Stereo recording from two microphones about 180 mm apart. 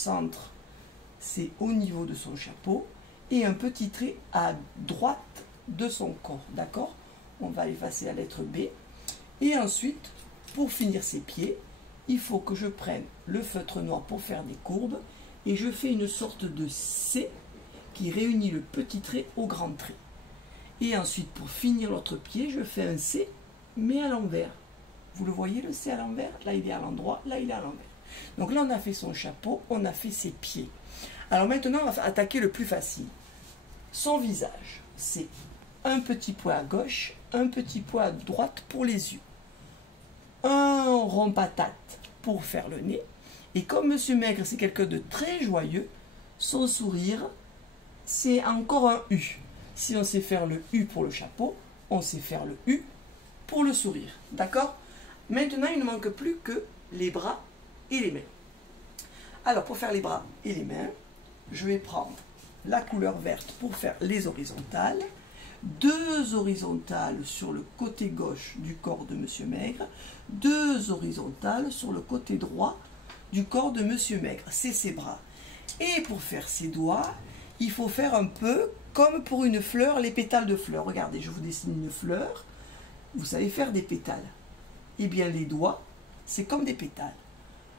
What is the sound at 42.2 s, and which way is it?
Speech, 65° left (ahead or behind).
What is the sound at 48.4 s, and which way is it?
Speech, 50° left (ahead or behind).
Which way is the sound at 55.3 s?
10° left (ahead or behind).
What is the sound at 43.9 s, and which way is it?
Speech, 65° left (ahead or behind).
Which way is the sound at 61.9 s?
20° left (ahead or behind).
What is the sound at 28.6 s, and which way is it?
Speech, 65° left (ahead or behind).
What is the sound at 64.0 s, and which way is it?
Speech, 70° left (ahead or behind).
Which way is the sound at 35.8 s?
55° left (ahead or behind).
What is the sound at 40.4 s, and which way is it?
Speech, 55° left (ahead or behind).